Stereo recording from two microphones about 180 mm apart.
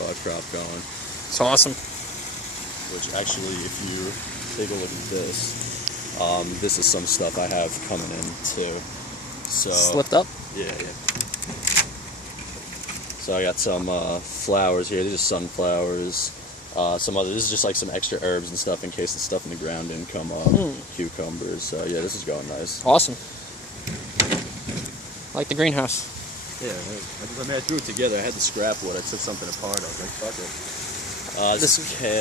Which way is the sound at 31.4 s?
50° left (ahead or behind).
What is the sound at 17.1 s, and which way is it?
Speech, 45° left (ahead or behind).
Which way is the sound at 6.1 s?
60° left (ahead or behind).